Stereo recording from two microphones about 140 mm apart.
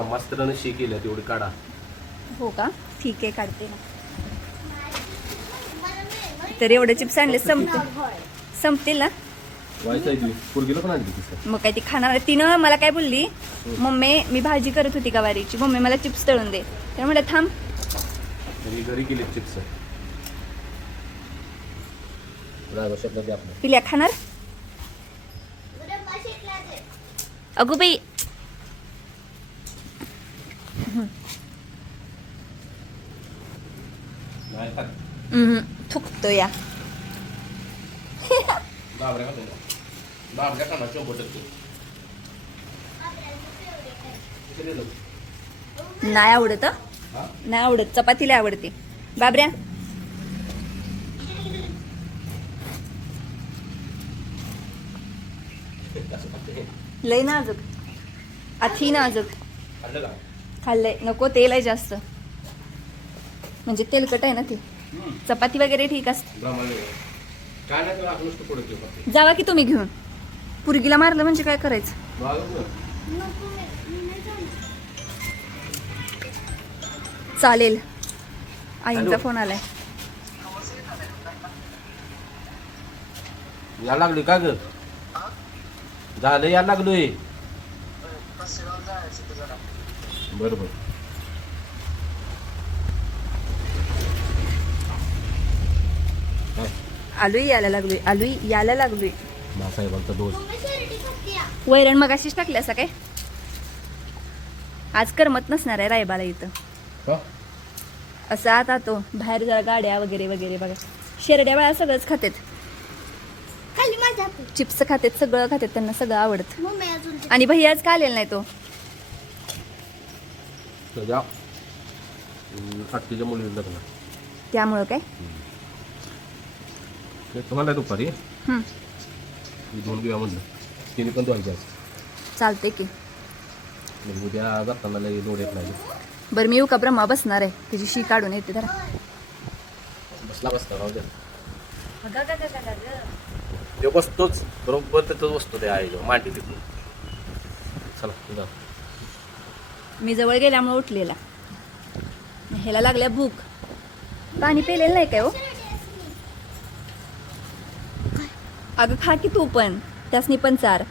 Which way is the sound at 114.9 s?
25° left (ahead or behind).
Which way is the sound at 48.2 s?
10° left (ahead or behind).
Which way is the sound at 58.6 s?
15° left (ahead or behind).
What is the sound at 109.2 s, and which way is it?
A woman's voice, 30° left (ahead or behind).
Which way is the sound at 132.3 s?
25° left (ahead or behind).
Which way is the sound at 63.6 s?
30° left (ahead or behind).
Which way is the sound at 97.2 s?
15° left (ahead or behind).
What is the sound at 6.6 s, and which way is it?
A woman's voice, 15° left (ahead or behind).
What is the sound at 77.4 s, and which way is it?
A woman's voice, 25° left (ahead or behind).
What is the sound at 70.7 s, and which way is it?
A woman's voice, 20° left (ahead or behind).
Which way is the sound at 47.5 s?
45° left (ahead or behind).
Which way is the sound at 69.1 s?
45° left (ahead or behind).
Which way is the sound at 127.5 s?
5° right (ahead or behind).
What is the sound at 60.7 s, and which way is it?
A woman's voice, 40° left (ahead or behind).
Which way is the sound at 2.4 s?
25° left (ahead or behind).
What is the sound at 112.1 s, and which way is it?
Speech, 25° left (ahead or behind).